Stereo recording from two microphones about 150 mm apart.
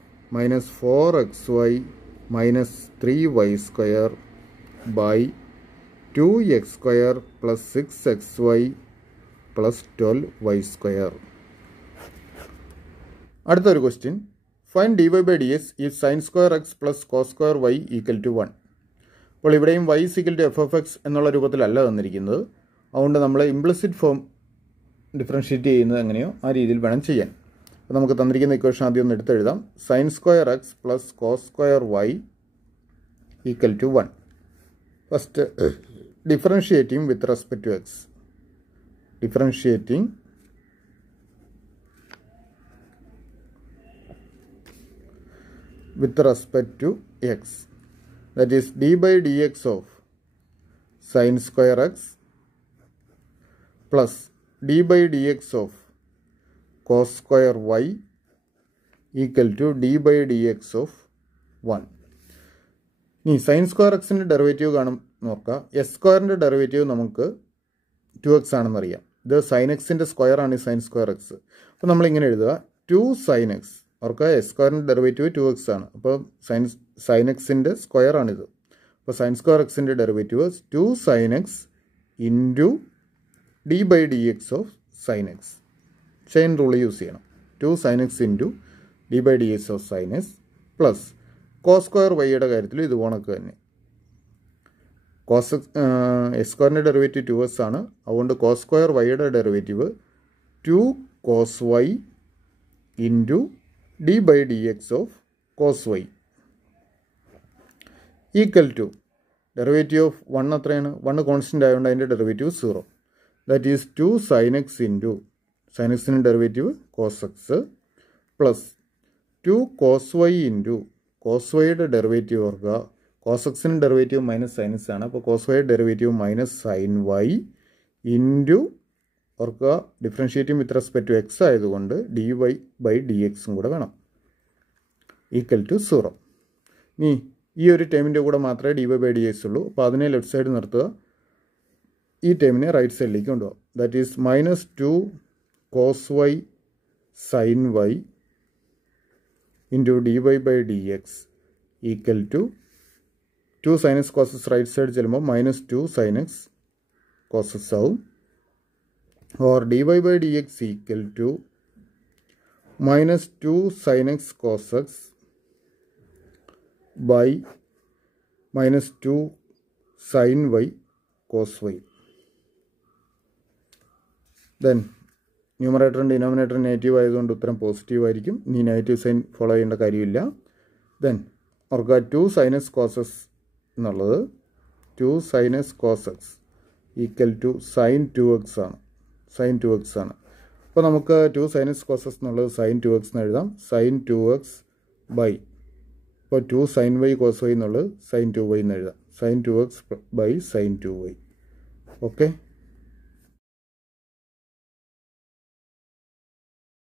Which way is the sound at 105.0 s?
30° right (ahead or behind).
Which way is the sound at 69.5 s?
20° right (ahead or behind).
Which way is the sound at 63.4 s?
20° right (ahead or behind).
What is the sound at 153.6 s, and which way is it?
Speech, 15° right (ahead or behind).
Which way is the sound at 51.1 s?
25° right (ahead or behind).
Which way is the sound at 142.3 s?
20° right (ahead or behind).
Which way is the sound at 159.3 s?
20° right (ahead or behind).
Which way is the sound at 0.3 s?
20° right (ahead or behind).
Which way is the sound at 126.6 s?
20° right (ahead or behind).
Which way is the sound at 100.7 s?
25° right (ahead or behind).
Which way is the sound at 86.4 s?
25° right (ahead or behind).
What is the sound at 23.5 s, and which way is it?
Speech, 25° right (ahead or behind).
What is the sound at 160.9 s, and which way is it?
Speech, 20° right (ahead or behind).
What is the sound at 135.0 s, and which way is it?
A man's voice, 20° right (ahead or behind).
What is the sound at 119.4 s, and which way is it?
Speech, 20° right (ahead or behind).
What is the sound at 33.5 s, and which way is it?
Speech, 20° right (ahead or behind).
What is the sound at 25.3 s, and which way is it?
Speech, 25° right (ahead or behind).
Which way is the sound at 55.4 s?
30° right (ahead or behind).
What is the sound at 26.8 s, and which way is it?
Speech, 25° right (ahead or behind).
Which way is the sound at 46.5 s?
25° right (ahead or behind).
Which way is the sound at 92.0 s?
20° right (ahead or behind).